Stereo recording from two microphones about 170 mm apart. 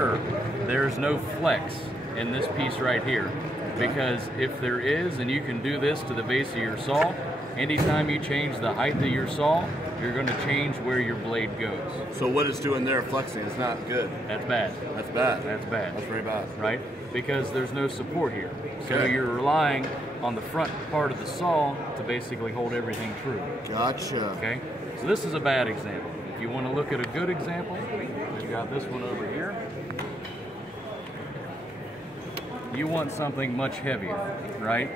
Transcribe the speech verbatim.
There's no flex in this piece right here, because if there is, and you can do this to the base of your saw, anytime you change the height of your saw, you're going to change where your blade goes. So what it's doing there, flexing, is not good. That's bad. That's bad. That's bad. That's very bad. Right? Because there's no support here. So okay. You're relying on the front part of the saw to basically hold everything true. Gotcha. Okay? So this is a bad example. If you want to look at a good example, we've got this one over here. You want something much heavier, right?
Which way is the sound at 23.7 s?
20° right (ahead or behind).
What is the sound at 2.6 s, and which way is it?
Speech, centre (ahead or behind).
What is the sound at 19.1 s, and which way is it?
Speech, centre (ahead or behind).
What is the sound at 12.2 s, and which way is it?
A man's voice, 15° right (ahead or behind).